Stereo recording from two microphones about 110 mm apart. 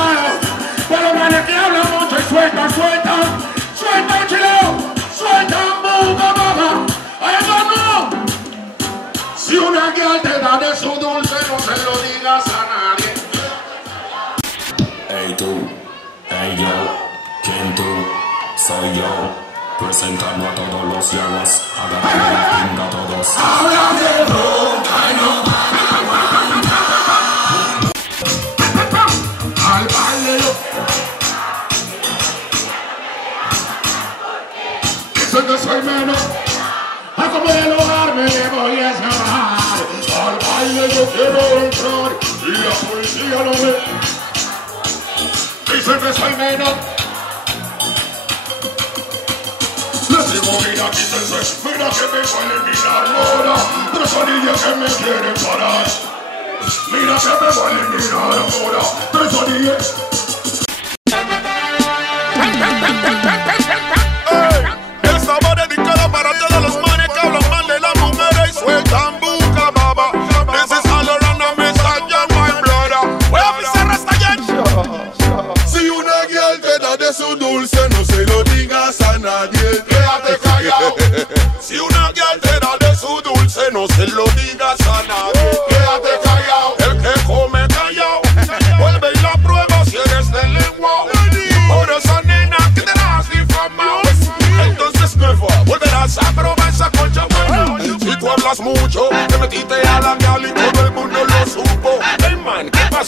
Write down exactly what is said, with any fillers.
Para los manes que hablan mucho y suelta, suelta, suelta un chileo, suelta un buca, mamá. ¡Ahí vamos! Si una guía te da de su dulce, no se lo digas a nadie. Ey tú, ey yo, ¿quién tú? Soy yo, presentando a todos los ciegos, agarrando la pinga a todos. Hablan de boca y no van a aguantar. Al baile lo... Dicen que soy menos, a como de lugar me voy a escapar. Al baile yo quiero entrar y la policía lo ve. Dicen que soy menos. Les digo, mira, quítense, mira que me puede mirar ahora. Tres orillas que me quieren parar. Mira que me puede mirar ahora. Tres orillas. Esta va dedicada para todos los manes que hablan mal de las mujeres y sueltan buca, baba. This is all around the message and my brother. Voy a pisar hasta allá. Si una girl te da de su dulce, no se lo digas a nadie. Quédate callado. Si una girl te da de su dulce, no se lo digas a nadie. Quédate callado. El que come callado, vuelve y la prueba si eres de lengua. Por esa nena que te das difamado. Entonces nueva, volverás a probar esa concha buena. Si tú hablas mucho, te metiste a la gal y todo el mundo lo supo. Hey man, ¿qué pasó?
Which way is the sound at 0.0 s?
20° right (ahead or behind).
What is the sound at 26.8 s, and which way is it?
Music, 20° right (ahead or behind).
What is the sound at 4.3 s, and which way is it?
Music, 15° right (ahead or behind).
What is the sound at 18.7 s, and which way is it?
Music, 35° left (ahead or behind).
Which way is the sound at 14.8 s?
20° right (ahead or behind).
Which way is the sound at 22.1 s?
20° right (ahead or behind).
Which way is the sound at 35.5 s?
30° right (ahead or behind).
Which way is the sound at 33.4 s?
20° right (ahead or behind).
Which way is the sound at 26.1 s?
20° right (ahead or behind).